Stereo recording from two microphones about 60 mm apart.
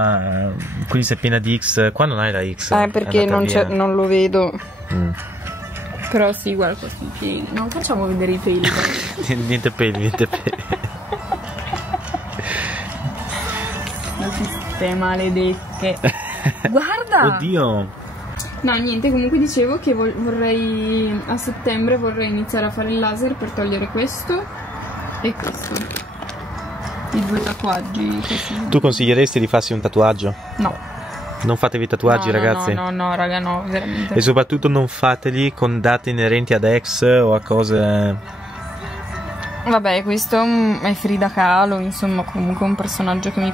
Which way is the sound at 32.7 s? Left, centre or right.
Centre.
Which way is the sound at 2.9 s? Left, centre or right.
Centre.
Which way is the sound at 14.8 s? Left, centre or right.
Centre.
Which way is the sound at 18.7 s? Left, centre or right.
Left.